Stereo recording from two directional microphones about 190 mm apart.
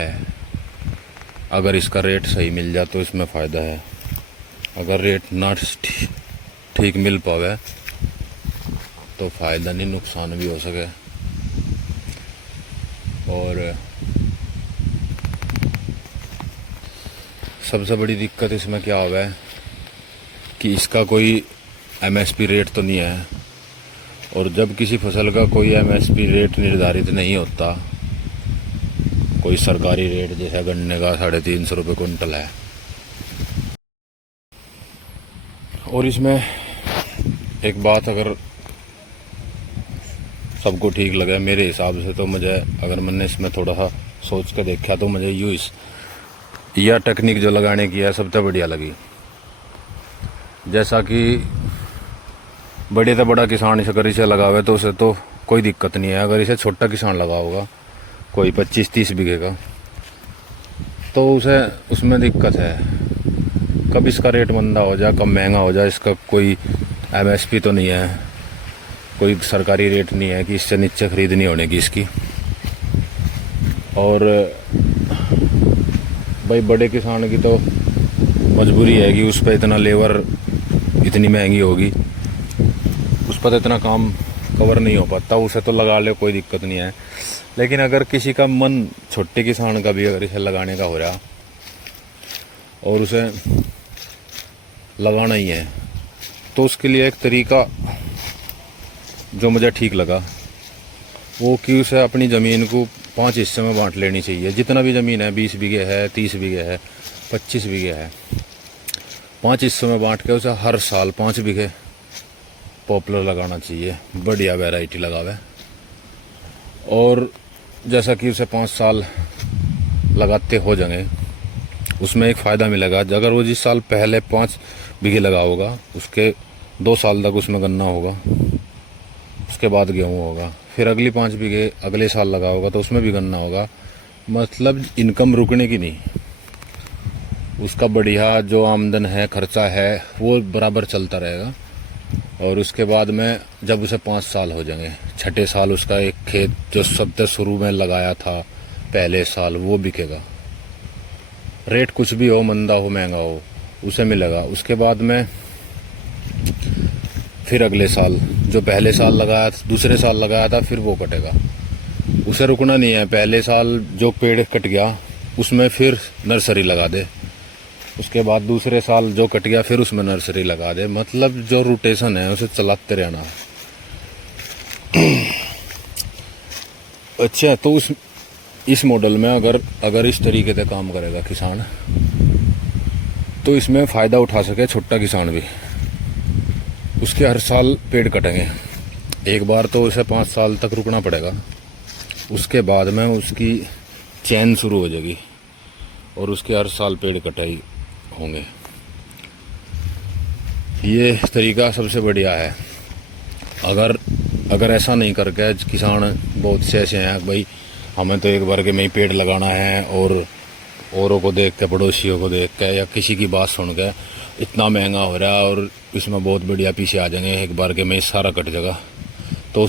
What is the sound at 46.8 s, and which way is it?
Speech, 50° right (ahead or behind).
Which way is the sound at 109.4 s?
60° right (ahead or behind).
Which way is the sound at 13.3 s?
55° right (ahead or behind).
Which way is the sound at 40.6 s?
40° right (ahead or behind).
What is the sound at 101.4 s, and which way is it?
Speech, 55° right (ahead or behind).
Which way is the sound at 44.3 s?
40° right (ahead or behind).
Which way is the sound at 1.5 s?
60° right (ahead or behind).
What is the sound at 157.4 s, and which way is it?
Speech, 50° right (ahead or behind).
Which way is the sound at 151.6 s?
55° right (ahead or behind).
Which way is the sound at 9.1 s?
55° right (ahead or behind).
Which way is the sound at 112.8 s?
65° right (ahead or behind).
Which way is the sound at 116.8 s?
55° right (ahead or behind).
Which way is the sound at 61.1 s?
50° right (ahead or behind).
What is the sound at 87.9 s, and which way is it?
Speech, 55° right (ahead or behind).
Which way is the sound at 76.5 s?
45° right (ahead or behind).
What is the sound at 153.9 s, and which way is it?
Speech, 55° right (ahead or behind).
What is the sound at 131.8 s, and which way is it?
Speech, 55° right (ahead or behind).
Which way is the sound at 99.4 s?
55° right (ahead or behind).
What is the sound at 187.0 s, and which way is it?
Speech, 50° right (ahead or behind).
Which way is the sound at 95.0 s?
55° right (ahead or behind).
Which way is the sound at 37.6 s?
45° right (ahead or behind).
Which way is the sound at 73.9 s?
50° right (ahead or behind).